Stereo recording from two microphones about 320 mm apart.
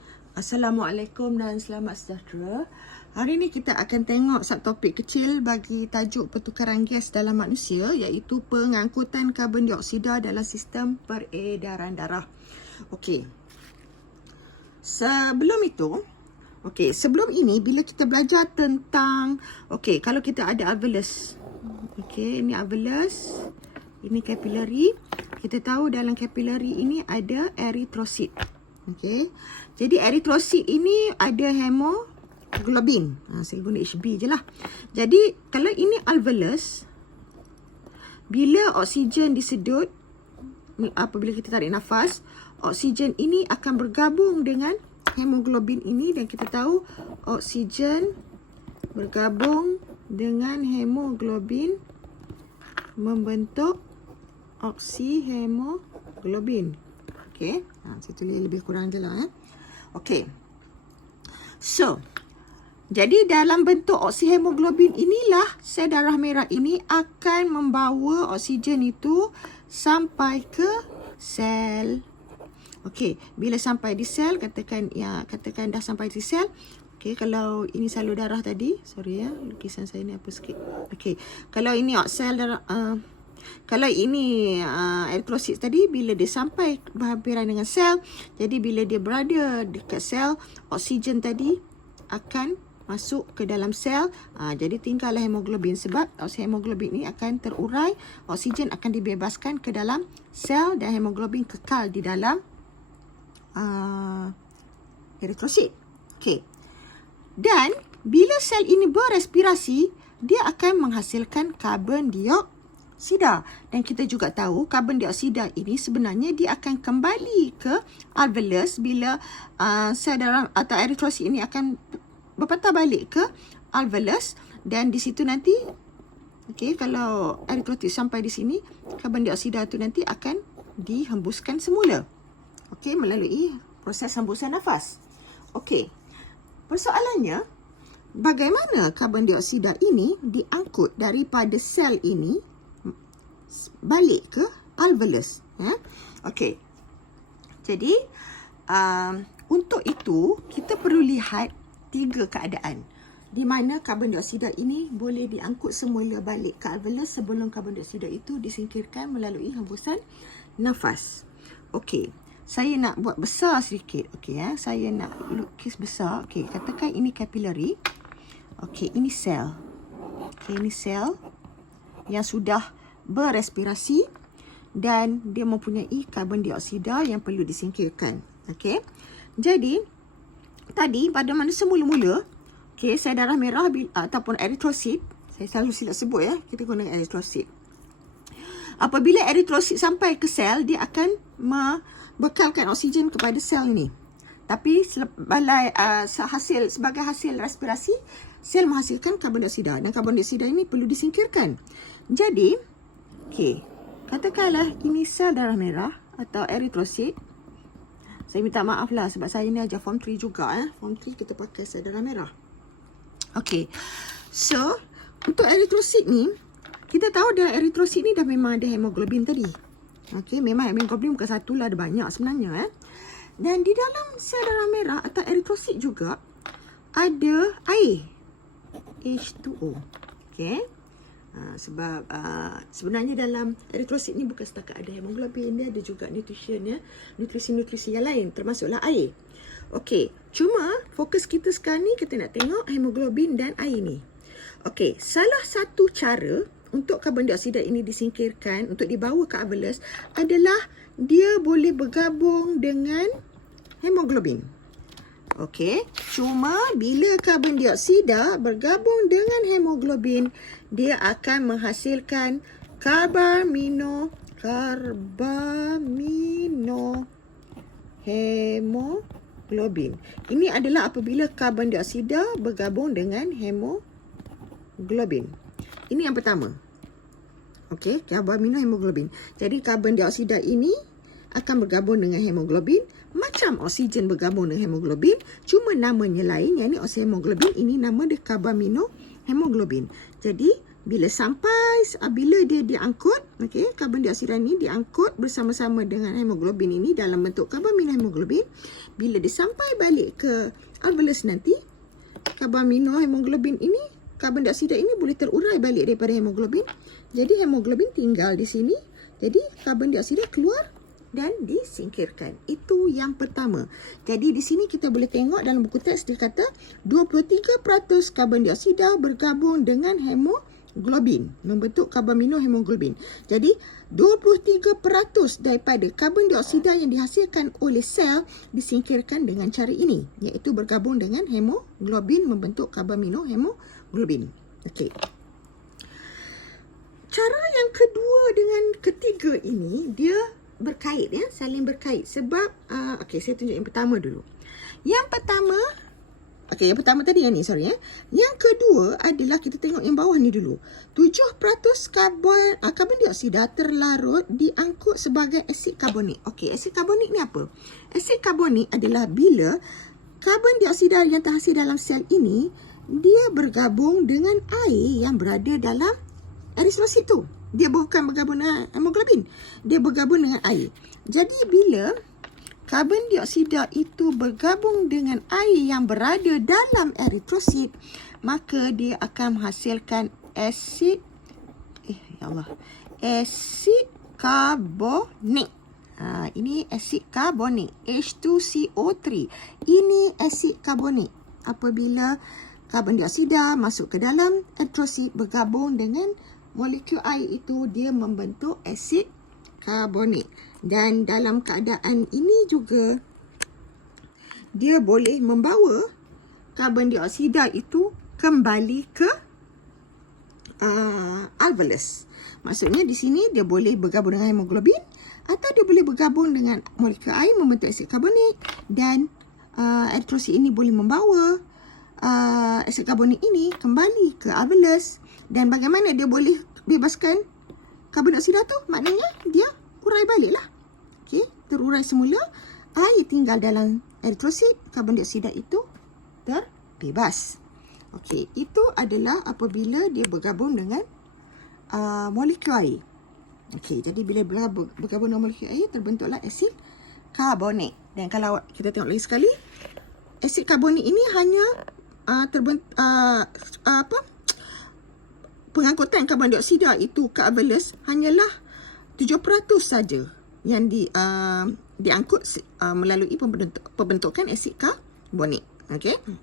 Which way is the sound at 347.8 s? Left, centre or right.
Centre.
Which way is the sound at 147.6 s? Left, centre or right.
Centre.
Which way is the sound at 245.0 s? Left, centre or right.
Centre.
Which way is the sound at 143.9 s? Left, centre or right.
Centre.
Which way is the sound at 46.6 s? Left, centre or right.
Centre.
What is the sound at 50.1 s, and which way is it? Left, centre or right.
Speech, centre.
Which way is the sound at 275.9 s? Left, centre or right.
Centre.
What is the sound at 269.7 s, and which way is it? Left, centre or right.
Speech, centre.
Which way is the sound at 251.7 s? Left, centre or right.
Centre.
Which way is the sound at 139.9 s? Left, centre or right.
Centre.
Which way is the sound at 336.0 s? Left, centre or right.
Centre.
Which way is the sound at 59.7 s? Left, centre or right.
Centre.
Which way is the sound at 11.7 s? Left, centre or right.
Centre.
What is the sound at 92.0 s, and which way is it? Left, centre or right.
A woman's voice, centre.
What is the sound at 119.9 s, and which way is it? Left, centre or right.
Speech, centre.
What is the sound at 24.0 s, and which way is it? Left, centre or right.
Speech, centre.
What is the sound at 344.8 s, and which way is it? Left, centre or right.
Speech, centre.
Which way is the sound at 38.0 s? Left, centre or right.
Centre.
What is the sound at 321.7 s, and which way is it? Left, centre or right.
Speech, centre.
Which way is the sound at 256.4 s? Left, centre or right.
Centre.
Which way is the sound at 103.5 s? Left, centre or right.
Centre.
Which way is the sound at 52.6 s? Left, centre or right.
Centre.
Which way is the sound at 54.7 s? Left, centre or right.
Centre.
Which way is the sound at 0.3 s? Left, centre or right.
Centre.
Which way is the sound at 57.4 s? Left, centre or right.
Centre.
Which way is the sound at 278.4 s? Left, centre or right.
Centre.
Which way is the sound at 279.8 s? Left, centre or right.
Centre.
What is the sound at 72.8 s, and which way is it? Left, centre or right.
Speech, centre.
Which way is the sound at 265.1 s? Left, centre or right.
Centre.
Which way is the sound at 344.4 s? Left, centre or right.
Centre.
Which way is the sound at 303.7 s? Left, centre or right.
Centre.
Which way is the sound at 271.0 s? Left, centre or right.
Centre.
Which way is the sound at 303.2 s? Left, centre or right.
Centre.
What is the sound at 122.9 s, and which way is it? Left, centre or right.
A woman's voice, centre.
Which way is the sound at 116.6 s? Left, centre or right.
Centre.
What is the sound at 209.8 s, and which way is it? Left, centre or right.
A woman's voice, centre.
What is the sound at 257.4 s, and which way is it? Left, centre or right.
Speech, centre.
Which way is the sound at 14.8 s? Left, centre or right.
Centre.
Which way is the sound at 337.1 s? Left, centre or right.
Centre.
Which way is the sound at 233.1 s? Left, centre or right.
Centre.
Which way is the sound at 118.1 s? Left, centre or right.
Centre.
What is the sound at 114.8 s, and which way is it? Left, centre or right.
Speech, centre.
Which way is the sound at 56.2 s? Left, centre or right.
Centre.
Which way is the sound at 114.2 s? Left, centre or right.
Left.